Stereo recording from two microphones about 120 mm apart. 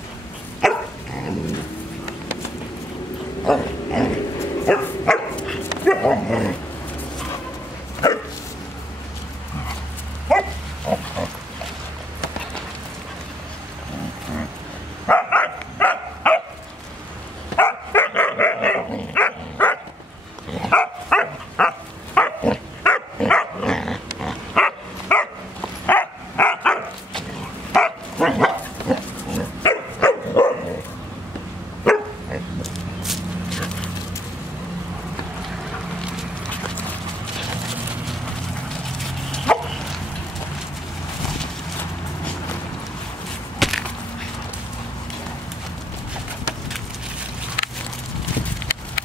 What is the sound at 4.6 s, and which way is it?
Dog, 5° left (ahead or behind).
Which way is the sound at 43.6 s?
Centre (ahead or behind).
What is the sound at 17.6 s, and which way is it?
Dog, 15° left (ahead or behind).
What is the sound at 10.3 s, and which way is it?
Pig, centre (ahead or behind).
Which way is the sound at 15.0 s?
15° left (ahead or behind).